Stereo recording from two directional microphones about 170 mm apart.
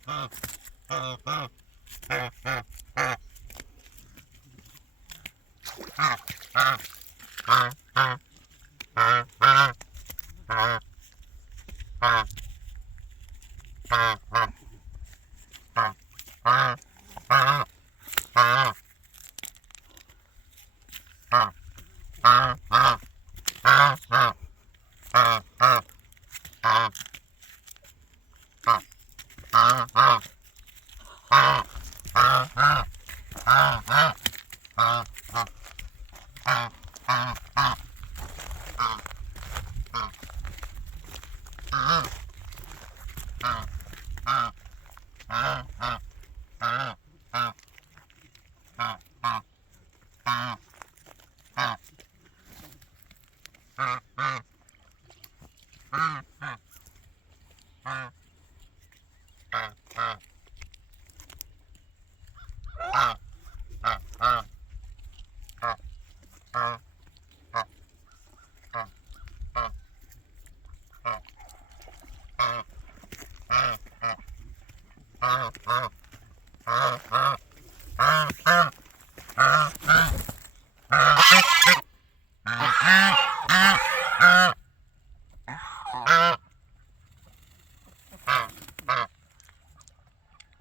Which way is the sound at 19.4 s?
30° left (ahead or behind).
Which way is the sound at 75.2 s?
25° left (ahead or behind).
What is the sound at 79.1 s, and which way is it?
Livestock, 15° left (ahead or behind).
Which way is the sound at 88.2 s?
5° left (ahead or behind).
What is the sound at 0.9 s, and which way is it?
Duck, 30° right (ahead or behind).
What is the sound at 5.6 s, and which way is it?
Rowboat, 15° right (ahead or behind).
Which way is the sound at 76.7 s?
20° left (ahead or behind).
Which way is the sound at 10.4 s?
15° right (ahead or behind).